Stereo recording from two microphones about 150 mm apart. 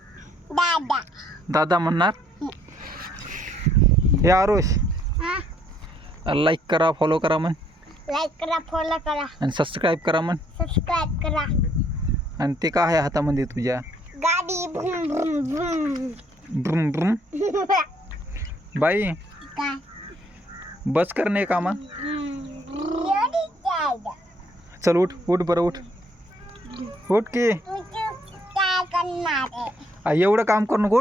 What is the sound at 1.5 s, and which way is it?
Speech, 25° right (ahead or behind).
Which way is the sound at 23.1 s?
5° right (ahead or behind).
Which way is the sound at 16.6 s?
15° right (ahead or behind).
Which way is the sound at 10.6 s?
5° left (ahead or behind).